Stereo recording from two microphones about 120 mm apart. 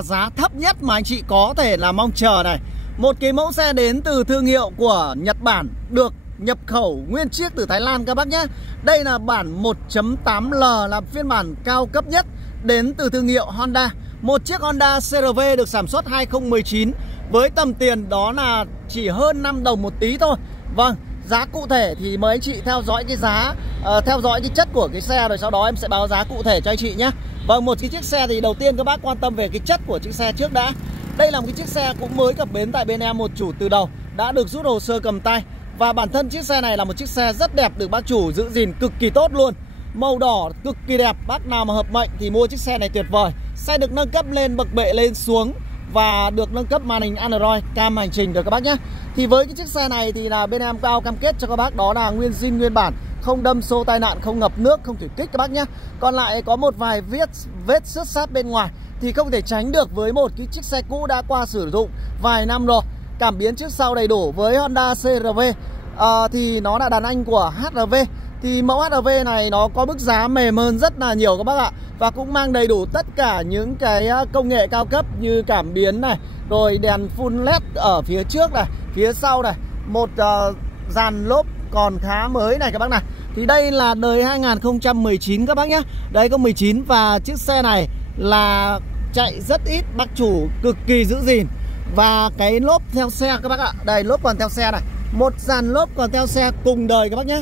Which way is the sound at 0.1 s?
65° right (ahead or behind).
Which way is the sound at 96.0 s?
85° right.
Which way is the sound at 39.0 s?
55° right (ahead or behind).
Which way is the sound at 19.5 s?
45° right (ahead or behind).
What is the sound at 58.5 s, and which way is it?
Speech, 30° right (ahead or behind).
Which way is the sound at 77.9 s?
50° right (ahead or behind).